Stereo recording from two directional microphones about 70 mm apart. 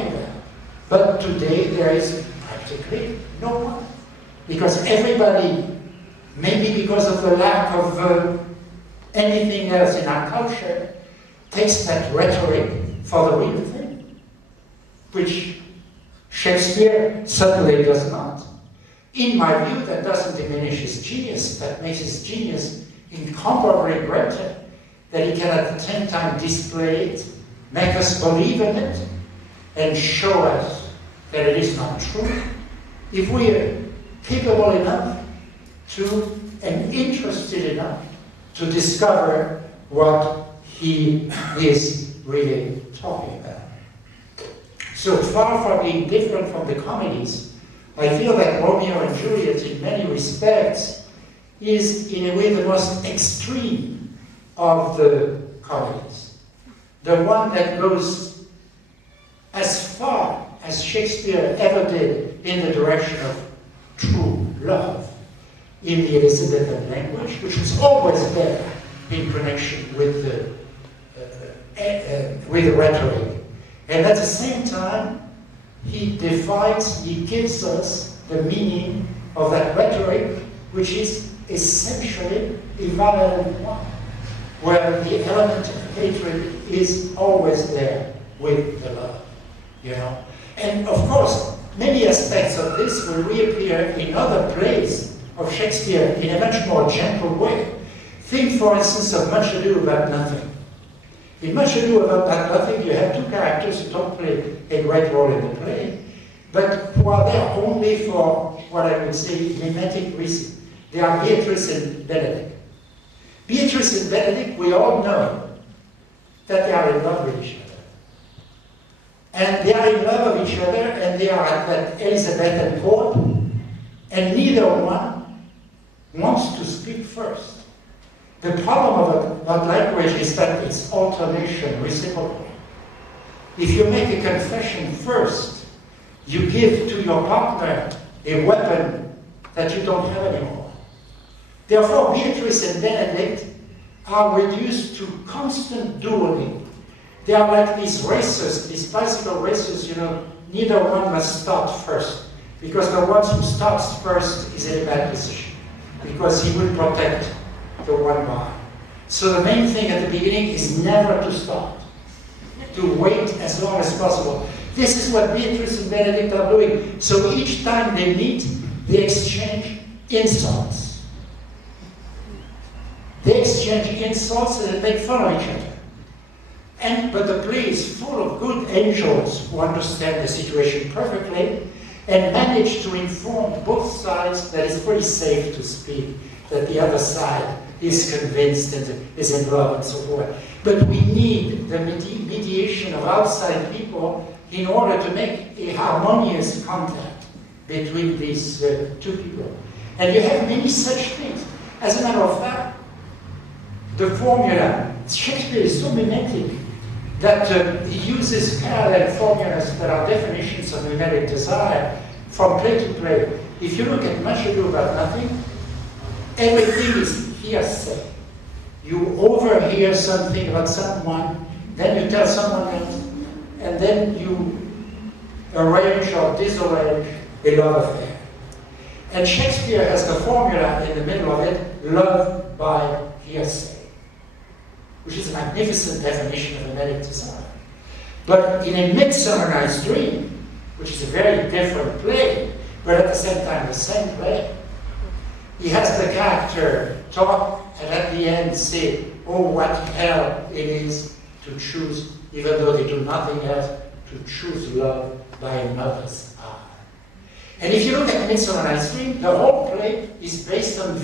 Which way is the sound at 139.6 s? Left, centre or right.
Left.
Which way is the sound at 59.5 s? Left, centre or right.
Left.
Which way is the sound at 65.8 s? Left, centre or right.
Left.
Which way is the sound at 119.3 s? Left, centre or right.
Left.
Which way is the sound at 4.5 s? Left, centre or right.
Left.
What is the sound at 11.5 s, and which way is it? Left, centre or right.
A man's voice, left.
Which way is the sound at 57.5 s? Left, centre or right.
Left.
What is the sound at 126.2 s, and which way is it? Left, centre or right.
A man's voice, left.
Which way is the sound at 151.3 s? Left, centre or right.
Left.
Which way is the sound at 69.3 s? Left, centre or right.
Left.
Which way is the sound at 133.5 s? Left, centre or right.
Left.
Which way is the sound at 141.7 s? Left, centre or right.
Left.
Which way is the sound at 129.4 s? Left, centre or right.
Left.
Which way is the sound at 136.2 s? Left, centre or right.
Left.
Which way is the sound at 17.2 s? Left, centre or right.
Left.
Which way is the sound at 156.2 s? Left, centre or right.
Left.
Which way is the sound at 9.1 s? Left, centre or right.
Left.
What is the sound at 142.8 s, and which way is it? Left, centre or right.
A man's voice, left.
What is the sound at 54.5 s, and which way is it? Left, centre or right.
A man's voice, left.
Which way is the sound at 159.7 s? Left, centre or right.
Left.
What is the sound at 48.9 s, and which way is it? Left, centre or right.
A man's voice, left.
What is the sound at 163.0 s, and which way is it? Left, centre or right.
A man's voice, left.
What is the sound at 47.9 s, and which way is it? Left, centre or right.
Speech, left.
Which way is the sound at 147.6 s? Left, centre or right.
Left.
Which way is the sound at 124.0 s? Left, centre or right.
Left.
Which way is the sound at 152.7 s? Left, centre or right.
Left.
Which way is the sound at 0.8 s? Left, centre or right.
Left.